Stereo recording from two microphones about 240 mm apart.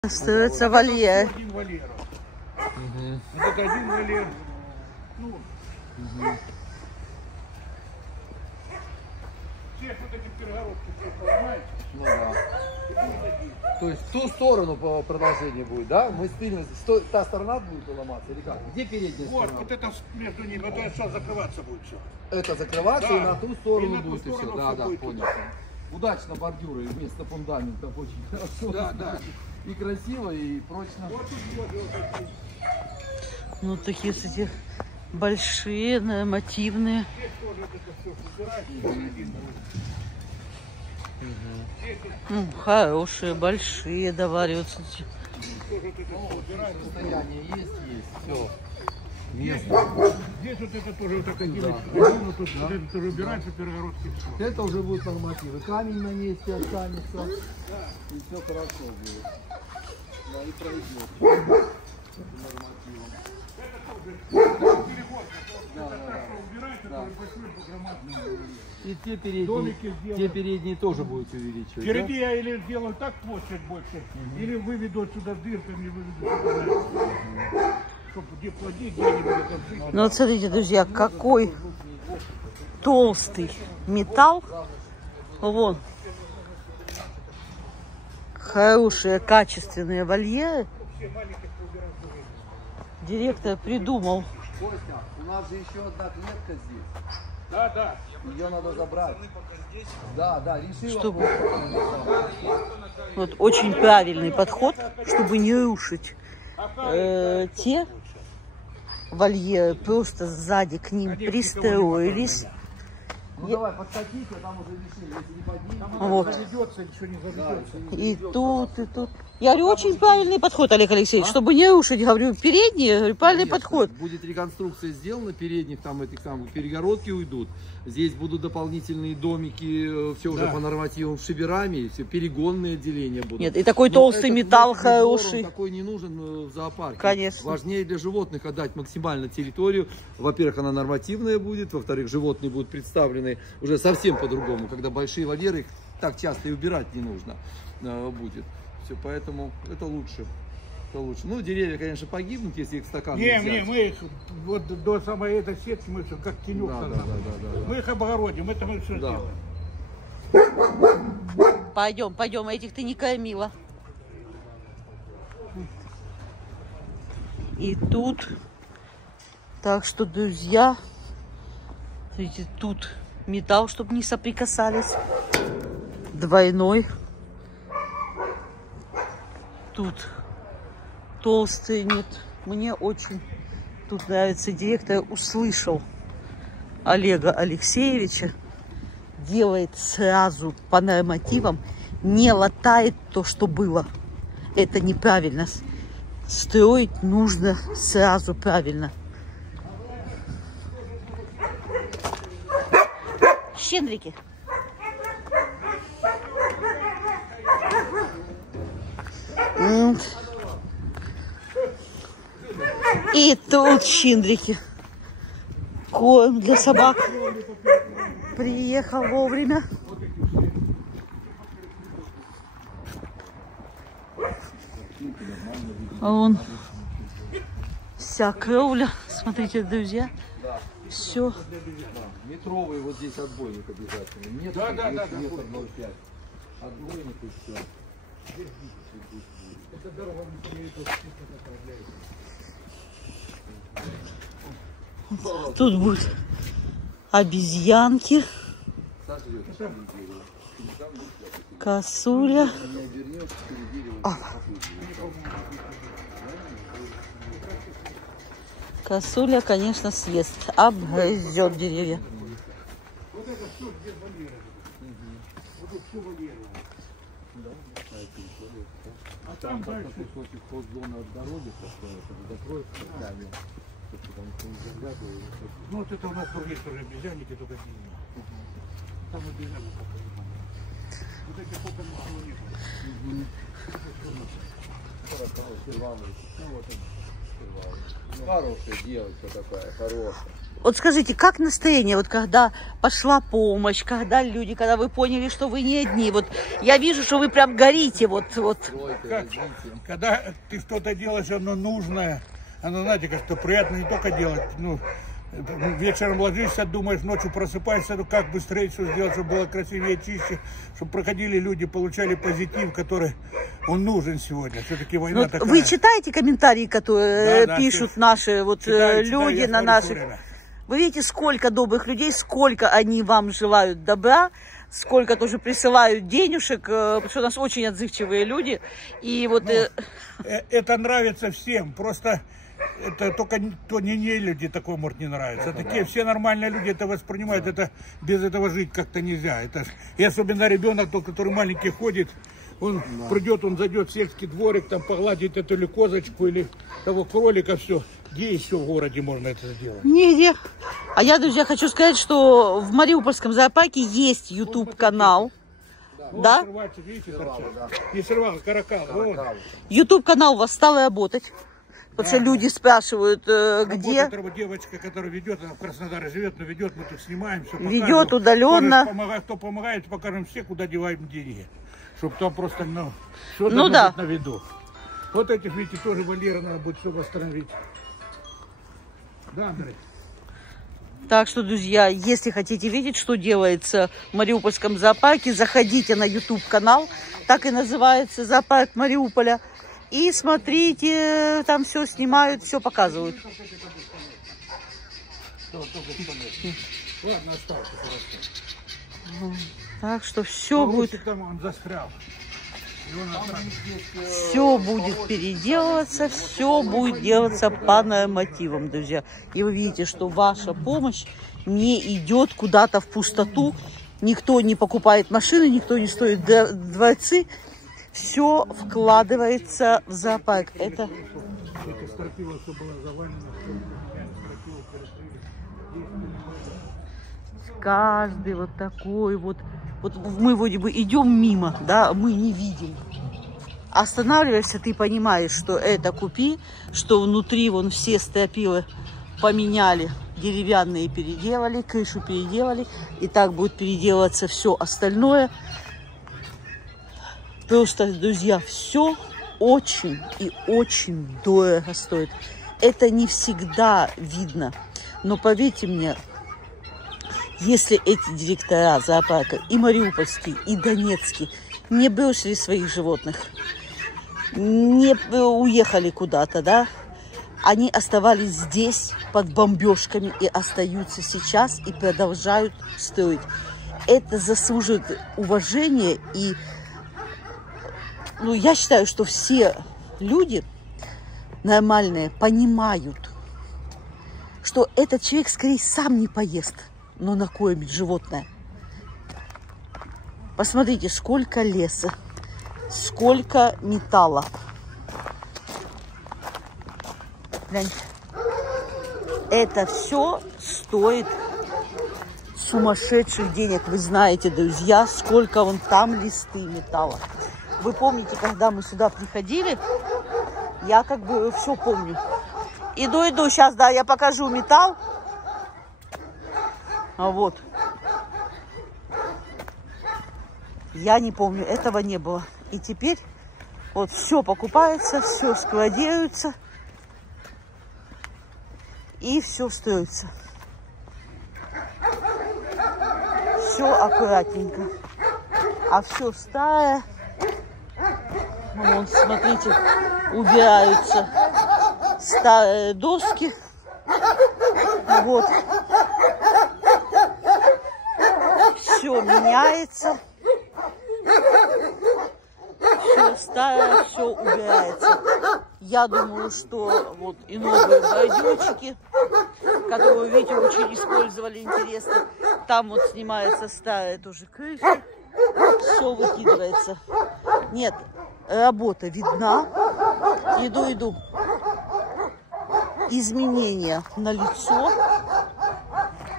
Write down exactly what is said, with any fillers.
Остается вольер. Один вольер. Угу. Вот один вольер. Ну, угу. Всех вот эти перегородки поломаете. Ну да. То есть в ту сторону по продолжению будет, да? Мы стыльно, та сторона будет ломаться или как? Где передняя вот, сторона? Вот это между ними, вот это сейчас закрываться будет все. Это закрываться, да. И на ту сторону и будет и все. Да, да, понял. Удачно бордюры вместо фундамента, очень хорошо. Да, да. И красиво, и прочно. Вот тут ну такие, кстати, большие, мотивные. Ну, хорошие, большие, довариваются. Состояние есть, есть, все. Здесь, здесь вот это тоже вот так один, да. Один, тут да. Вот это тоже убирается, перегородки. Это уже будет нормативы. Камень на месте останется. Да. И все хорошо будет. Да, и пройдет. Нормативом. Это тоже переход. Да, это да, так, что убирается, да. Большой по громадному. И те передние, те передние тоже будете увеличивать. Впереди да? Я или сделаю так площадь больше, угу. Или выведу отсюда дырками, выведу сюда. Ну вот смотрите, друзья, какой толстый металл. Вон. Хорошие, качественные вольеры. Директор придумал. Костя, у нас же еще одна клетка здесь. Да, да. Ее надо забрать. Да, да, решила. Чтобы... Вот очень правильный подход, чтобы не рушить э, те вольеры, просто сзади к ним пристроились. Ну я... давай, подкатите, там уже решили, если не поднимем, вот. Заведется, ничего не заведется. И тут, и тут. Я говорю, очень правильный подход, Олег Алексеевич, а? Чтобы не рушить, говорю, передние, говорю, правильный Конечно. Подход. Будет реконструкция сделана, передних там этих самых перегородки уйдут. Здесь будут дополнительные домики, все уже да. По нормативам с шиберами, все перегонные отделения будут. Нет, и такой но толстый металл хороший. Такой не нужен в зоопарке. Конечно. Важнее для животных отдать максимально территорию. Во-первых, она нормативная будет, во-вторых, животные будут представлены уже совсем по-другому, когда большие вольеры их так часто и убирать не нужно будет. Все, поэтому это лучше. Это лучше. Ну, деревья, конечно, погибнут, если их стакан не, не, не, мы их вот до самой этой сетки мы все как тенек. Да, да, да, да, да. Мы их обгородим, это мы все да. Делаем. Пойдем, пойдем, этих ты не кормила. И тут, так что, друзья, смотрите, тут металл, чтобы не соприкасались, двойной. Тут толстый, нет, мне очень тут нравится. Директор услышал Олега Алексеевича, делает сразу по нормативам, не латает то, что было. Это неправильно. Строить нужно сразу правильно. Щендрики. И тут щендрики. Корм для собак. Приехал вовремя. А вон вся кровля. Смотрите, друзья. Все. Метровый вот здесь отбойник обязательно. Нет, да, да, да, метр ноль пять. Отбойник и все. Тут будут обезьянки, косуля. А. Косуля, конечно, съест, обгрызет деревья. А там дальше кусочек ход-зоны от дороги закроют стакане. Ну вот это у нас другие тоже обезьянники, только длинные. Там обезьяны пока. Вот эти пока ничего нет. Хорошая девочка такая, хорошая. Вот скажите, как настроение, вот когда пошла помощь, когда люди, когда вы поняли, что вы не одни, вот я вижу, что вы прям горите, вот, вот. Как, когда ты что-то делаешь, оно нужное, оно, знаете, как-то приятно не только делать, ну, вечером ложишься, думаешь, ночью просыпаешься, ну как быстрее все сделать, чтобы было красивее, чище, чтобы проходили люди, получали позитив, который он нужен сегодня. Все-таки война вот такая. Вы читаете комментарии, которые да, пишут да, наши вот читаю, люди читаю, на наших... Вы видите, сколько добрых людей, сколько они вам желают добра, сколько тоже присылают денежек, потому что у нас очень отзывчивые люди. И вот... Ну, это нравится всем, просто... Это только то не, не люди такое может не нравится. Это такие да. Все нормальные люди это воспринимают. Да. Это без этого жить как-то нельзя. Это, и особенно ребенок, тот, который маленький ходит, он да. придет, он зайдет в сельский дворик, там погладит эту или козочку, или того кролика, все. Где еще в городе можно это сделать? Нигде. А я, друзья, хочу сказать, что в Мариупольском зоопарке есть YouTube-канал. Да? Да? Видите, срывал, да. Не срывал, каракал. YouTube-канал у вас стал работать. Потому да, что люди спрашивают, где... Вот девочка, которая ведет, она в Краснодаре живет, но ведет, мы тут снимаем, все показываем. Ведет удаленно. Помогает, кто помогает, покажем все, куда деваем деньги. Чтобы там просто, ну, что-то ну, да. на виду. Вот этих, видите, тоже вольера надо будет все восстановить. Да, Андрей? Так что, друзья, если хотите видеть, что делается в Мариупольском зоопарке, заходите на YouTube-канал, так и называется «Зоопарк Мариуполя». И смотрите, там все снимают, все показывают. Так что все будет, все будет переделываться, все будет делаться по нормативам, друзья. И вы видите, что ваша помощь не идет куда-то в пустоту. Никто не покупает машины, никто не стоит дворцы. Все вкладывается в зоопарк. Это... Каждый вот такой вот... Вот мы вроде бы идем мимо, да, мы не видим. Останавливаешься, ты понимаешь, что это купи, что внутри вон все стропилы поменяли, деревянные переделали, крышу переделали. И так будет переделываться все остальное. Просто, друзья, все очень и очень дорого стоит. Это не всегда видно. Но поверьте мне, если эти директора зоопарка, и мариупольский, и донецкий, не бросили своих животных, не уехали куда-то, да, они оставались здесь под бомбежками и остаются сейчас и продолжают строить. Это заслуживает уважения и... Ну, я считаю, что все люди нормальные понимают, что этот человек скорее сам не поест, но накормит животное. Посмотрите, сколько леса, сколько металла. Гляньте. Это все стоит сумасшедших денег. Вы знаете, друзья, сколько вон там листы металла. Вы помните, когда мы сюда приходили, я как бы все помню. Иду, иду, сейчас, да, я покажу металл. А вот. Я не помню, этого не было. И теперь вот все покупается, все складируется. И все строится. Все аккуратненько. А все старое. Вон, смотрите, убираются старые доски. Вот. Все меняется. Все старое, все убирается. Я думаю, что вот и новые бордюрчики, которые, видите, очень использовали, интересно. Там вот снимается старая тоже крыша. Все выкидывается. Нет, работа видна. Иду, иду. Изменения на лицо.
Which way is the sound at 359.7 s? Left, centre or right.
Left.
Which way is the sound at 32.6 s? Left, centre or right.
Right.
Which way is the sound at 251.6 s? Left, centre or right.
Left.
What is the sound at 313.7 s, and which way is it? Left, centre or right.
Speech, centre.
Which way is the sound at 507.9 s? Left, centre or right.
Centre.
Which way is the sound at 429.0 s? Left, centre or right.
Left.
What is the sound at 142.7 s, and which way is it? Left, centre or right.
Speech, left.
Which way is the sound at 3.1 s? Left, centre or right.
Left.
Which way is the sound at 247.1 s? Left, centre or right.
Left.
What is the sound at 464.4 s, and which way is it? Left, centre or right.
Speech, left.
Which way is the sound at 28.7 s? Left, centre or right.
Centre.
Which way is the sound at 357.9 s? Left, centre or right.
Left.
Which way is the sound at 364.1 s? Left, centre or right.
Centre.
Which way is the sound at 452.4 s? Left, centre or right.
Centre.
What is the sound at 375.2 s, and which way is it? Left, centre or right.
Speech, centre.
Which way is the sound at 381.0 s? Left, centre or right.
Centre.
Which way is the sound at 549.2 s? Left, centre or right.
Centre.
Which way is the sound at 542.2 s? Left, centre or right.
Centre.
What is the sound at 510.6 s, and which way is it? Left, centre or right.
Speech, centre.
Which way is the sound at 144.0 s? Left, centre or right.
Left.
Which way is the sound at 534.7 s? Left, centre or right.
Left.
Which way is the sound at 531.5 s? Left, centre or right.
Left.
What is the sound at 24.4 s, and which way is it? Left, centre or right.
Speech, left.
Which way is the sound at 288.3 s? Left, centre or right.
Left.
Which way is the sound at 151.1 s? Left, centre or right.
Centre.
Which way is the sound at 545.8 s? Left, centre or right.
Left.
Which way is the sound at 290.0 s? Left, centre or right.
Centre.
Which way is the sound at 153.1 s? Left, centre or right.
Left.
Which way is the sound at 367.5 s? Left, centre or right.
Centre.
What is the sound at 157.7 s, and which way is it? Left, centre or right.
A man's voice, centre.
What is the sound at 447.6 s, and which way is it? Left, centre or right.
Speech, left.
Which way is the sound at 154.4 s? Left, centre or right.
Centre.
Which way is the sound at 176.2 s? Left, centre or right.
Centre.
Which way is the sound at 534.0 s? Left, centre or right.
Centre.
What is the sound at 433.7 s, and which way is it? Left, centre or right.
Speech, centre.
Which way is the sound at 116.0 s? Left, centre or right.
Centre.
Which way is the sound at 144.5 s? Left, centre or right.
Centre.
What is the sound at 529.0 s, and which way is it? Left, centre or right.
Speech, centre.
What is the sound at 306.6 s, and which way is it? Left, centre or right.
Speech, centre.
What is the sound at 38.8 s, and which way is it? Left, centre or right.
Speech, left.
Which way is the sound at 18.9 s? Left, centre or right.
Centre.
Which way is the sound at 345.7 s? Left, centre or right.
Left.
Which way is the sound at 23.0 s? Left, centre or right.
Left.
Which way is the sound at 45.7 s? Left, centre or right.
Left.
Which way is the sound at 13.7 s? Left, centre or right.
Left.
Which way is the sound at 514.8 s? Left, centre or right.
Left.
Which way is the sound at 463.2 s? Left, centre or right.
Left.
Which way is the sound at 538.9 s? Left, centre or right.
Left.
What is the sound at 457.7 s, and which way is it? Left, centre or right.
Speech, left.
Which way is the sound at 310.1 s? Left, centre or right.
Left.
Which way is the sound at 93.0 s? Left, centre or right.
Centre.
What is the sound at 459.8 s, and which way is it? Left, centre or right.
Speech, left.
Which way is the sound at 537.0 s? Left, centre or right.
Left.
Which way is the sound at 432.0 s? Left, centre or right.
Left.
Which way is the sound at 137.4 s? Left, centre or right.
Centre.